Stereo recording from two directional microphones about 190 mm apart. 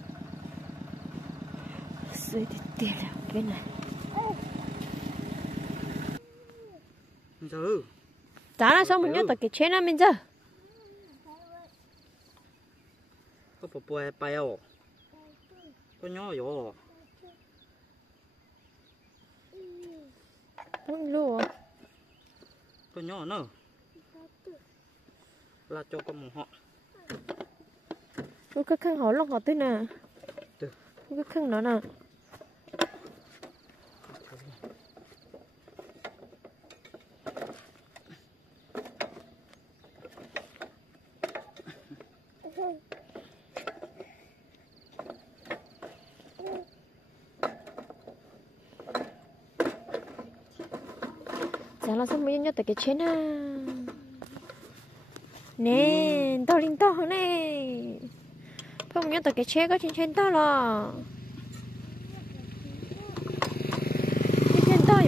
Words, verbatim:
水滴滴了，bên này. Giờ. Giá là sao mình nhớ tới cái trên này mình giờ. Có bộ bò bay à? Có nhỏ nhỏ. Không luôn. Có nhỏ nữa. Là cho con họ. Cái khăn họ lông họ tới nè. Cái khăn nó nè. Giờ là sao mới nhớ tới cái chén à? Nè, to linh to nè. Không nhớ tới cái chén có trên trên to là.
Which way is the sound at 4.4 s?
45° right (ahead or behind).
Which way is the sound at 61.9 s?
50° left (ahead or behind).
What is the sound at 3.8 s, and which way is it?
Clip-clop, 35° right (ahead or behind).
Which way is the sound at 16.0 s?
5° right (ahead or behind).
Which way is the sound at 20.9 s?
20° right (ahead or behind).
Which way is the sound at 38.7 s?
10° right (ahead or behind).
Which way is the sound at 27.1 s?
5° right (ahead or behind).